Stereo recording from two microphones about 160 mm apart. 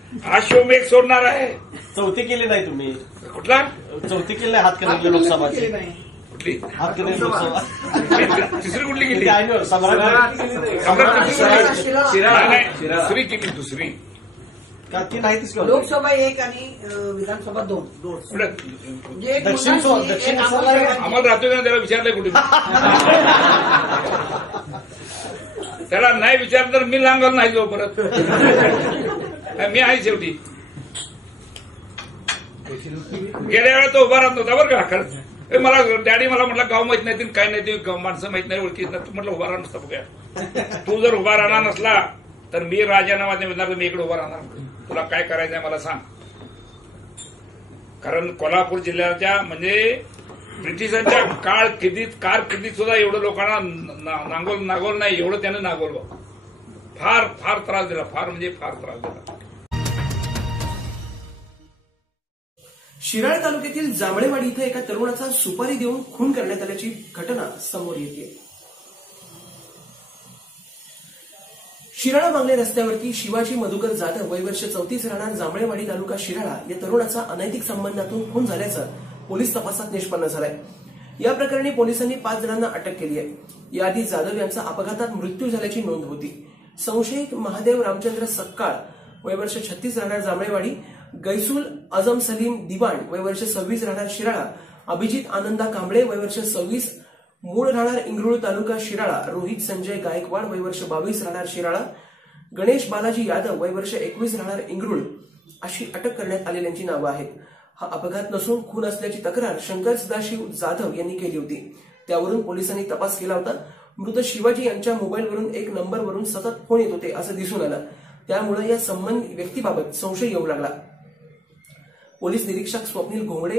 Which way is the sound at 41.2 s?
Centre (ahead or behind).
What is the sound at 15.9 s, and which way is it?
A woman's voice, 20° right (ahead or behind).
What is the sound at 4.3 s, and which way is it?
A man's voice, 20° left (ahead or behind).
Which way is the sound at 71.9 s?
Centre (ahead or behind).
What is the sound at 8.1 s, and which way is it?
A man's voice, centre (ahead or behind).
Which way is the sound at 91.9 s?
Centre (ahead or behind).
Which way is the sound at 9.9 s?
Centre (ahead or behind).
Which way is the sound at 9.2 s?
20° left (ahead or behind).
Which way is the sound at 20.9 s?
Centre (ahead or behind).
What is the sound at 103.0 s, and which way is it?
Speech, centre (ahead or behind).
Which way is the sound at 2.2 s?
20° left (ahead or behind).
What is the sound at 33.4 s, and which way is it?
A man's voice, centre (ahead or behind).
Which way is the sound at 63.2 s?
Centre (ahead or behind).